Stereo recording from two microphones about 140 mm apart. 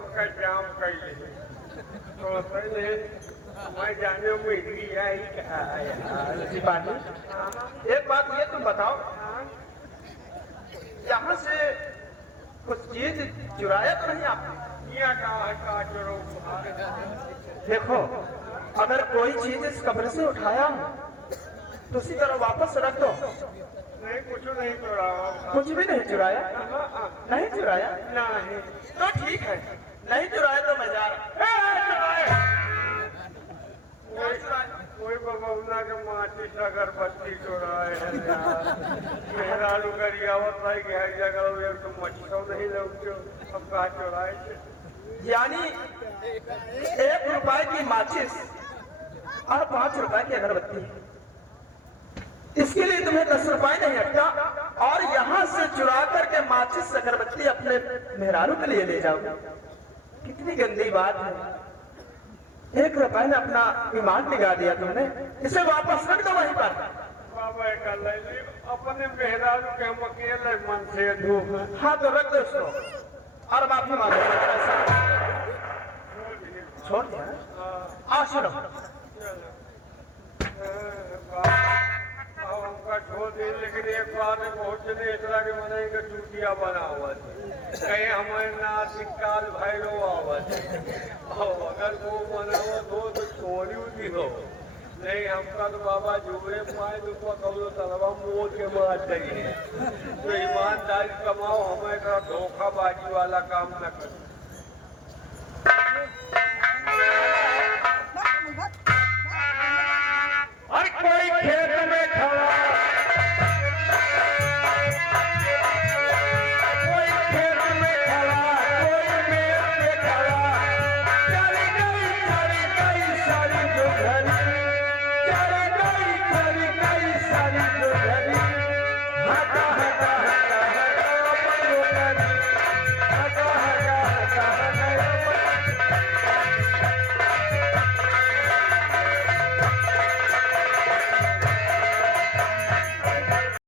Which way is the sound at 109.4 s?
Centre (ahead or behind).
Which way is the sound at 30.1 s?
15° left (ahead or behind).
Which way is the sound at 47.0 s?
15° left (ahead or behind).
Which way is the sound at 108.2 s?
15° left (ahead or behind).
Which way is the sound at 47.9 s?
15° left (ahead or behind).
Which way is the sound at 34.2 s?
15° left (ahead or behind).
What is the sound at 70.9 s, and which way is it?
A man's voice, 15° left (ahead or behind).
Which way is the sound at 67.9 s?
15° left (ahead or behind).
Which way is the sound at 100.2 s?
10° left (ahead or behind).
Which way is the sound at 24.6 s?
15° left (ahead or behind).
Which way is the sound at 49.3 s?
20° left (ahead or behind).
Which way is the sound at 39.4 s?
15° left (ahead or behind).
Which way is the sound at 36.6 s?
15° left (ahead or behind).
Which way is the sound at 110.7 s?
Centre (ahead or behind).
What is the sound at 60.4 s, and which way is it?
A man's voice, 15° left (ahead or behind).